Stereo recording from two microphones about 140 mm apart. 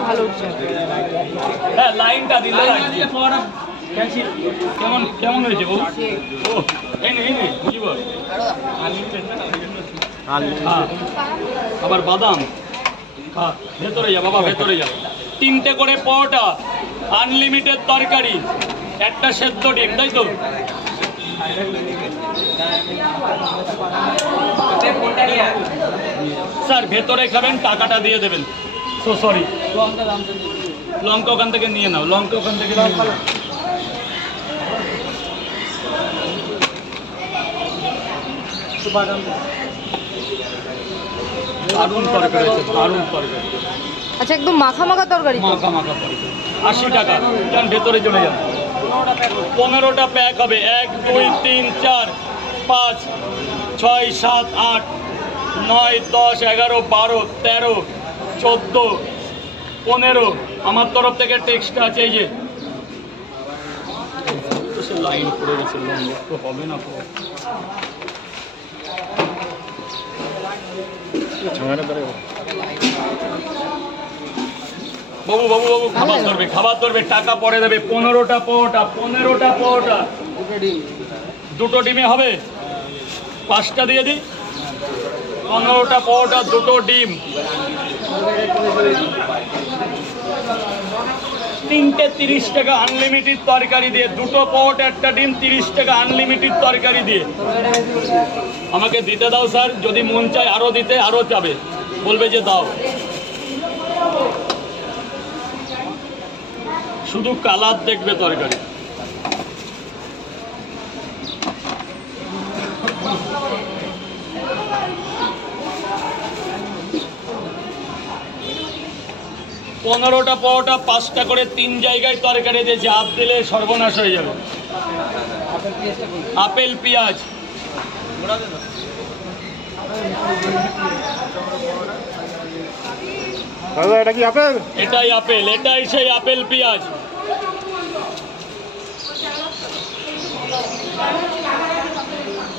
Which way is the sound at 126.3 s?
40° right (ahead or behind).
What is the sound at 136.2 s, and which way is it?
A man's voice, 40° right (ahead or behind).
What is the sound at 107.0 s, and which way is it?
A man's voice, 35° right (ahead or behind).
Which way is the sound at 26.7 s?
40° right (ahead or behind).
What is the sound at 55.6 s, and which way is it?
A man's voice, 35° right (ahead or behind).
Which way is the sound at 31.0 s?
45° right (ahead or behind).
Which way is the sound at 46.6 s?
35° right (ahead or behind).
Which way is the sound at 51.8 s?
40° right (ahead or behind).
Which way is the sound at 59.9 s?
30° right (ahead or behind).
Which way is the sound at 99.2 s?
40° right (ahead or behind).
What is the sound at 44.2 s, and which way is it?
A woman's voice, 25° left (ahead or behind).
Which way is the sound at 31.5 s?
30° right (ahead or behind).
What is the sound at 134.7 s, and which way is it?
A man's voice, 40° right (ahead or behind).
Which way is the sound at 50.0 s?
40° right (ahead or behind).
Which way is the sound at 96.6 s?
25° right (ahead or behind).